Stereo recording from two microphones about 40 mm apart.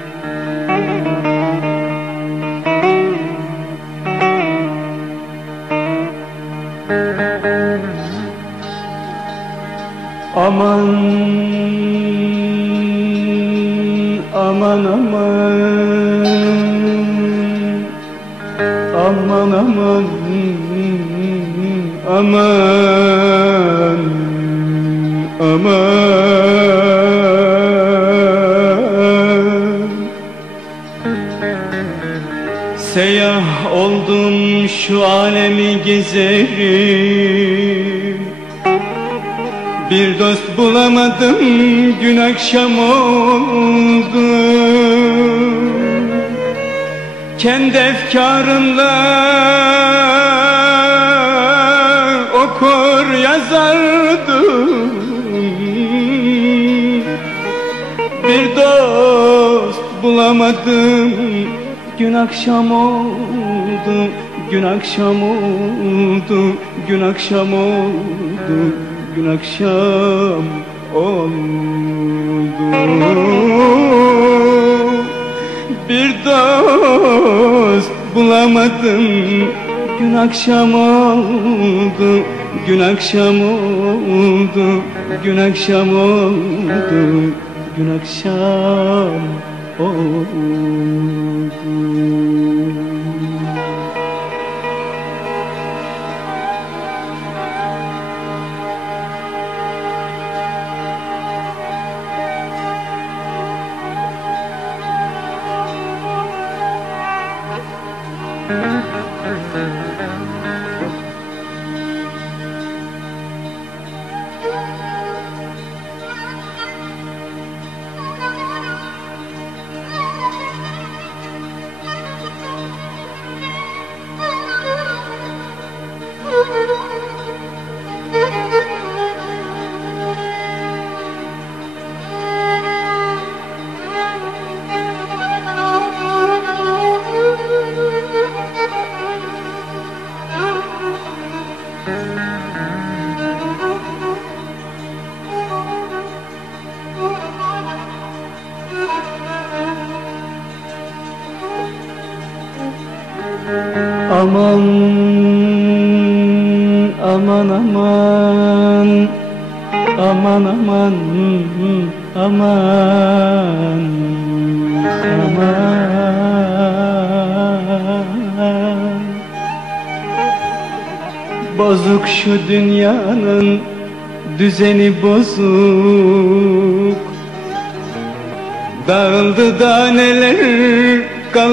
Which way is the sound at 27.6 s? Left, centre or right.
Centre.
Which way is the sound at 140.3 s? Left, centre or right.
Right.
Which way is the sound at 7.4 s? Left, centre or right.
Right.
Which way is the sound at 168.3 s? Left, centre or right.
Right.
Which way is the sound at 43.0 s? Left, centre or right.
Right.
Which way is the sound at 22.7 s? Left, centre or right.
Centre.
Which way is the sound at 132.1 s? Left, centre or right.
Right.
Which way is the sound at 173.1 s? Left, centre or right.
Right.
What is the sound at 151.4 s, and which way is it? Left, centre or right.
Music, right.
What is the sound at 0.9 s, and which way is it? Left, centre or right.
Music, right.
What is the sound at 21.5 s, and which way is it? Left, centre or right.
Music, right.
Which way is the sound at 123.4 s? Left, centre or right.
Right.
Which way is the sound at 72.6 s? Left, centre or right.
Right.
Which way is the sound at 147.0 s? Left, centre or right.
Right.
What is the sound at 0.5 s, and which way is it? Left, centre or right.
Music, right.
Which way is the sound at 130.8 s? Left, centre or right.
Right.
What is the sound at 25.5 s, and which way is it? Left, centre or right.
Music, right.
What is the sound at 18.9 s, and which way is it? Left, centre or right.
Music, right.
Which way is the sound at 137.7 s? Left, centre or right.
Right.